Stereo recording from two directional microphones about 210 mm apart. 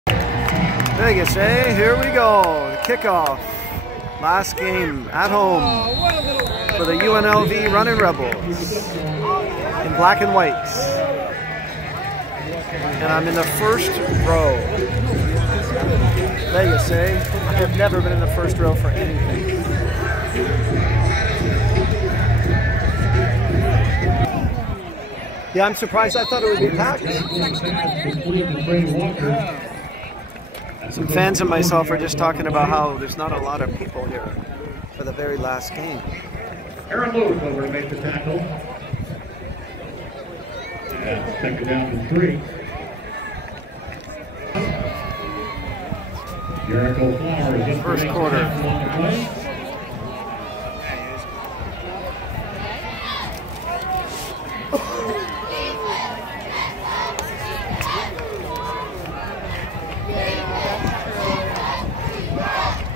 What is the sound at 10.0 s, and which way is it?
Speech, 10° right (ahead or behind).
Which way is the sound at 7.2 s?
10° right (ahead or behind).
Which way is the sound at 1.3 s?
10° right (ahead or behind).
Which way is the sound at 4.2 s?
10° right (ahead or behind).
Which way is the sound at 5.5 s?
40° right (ahead or behind).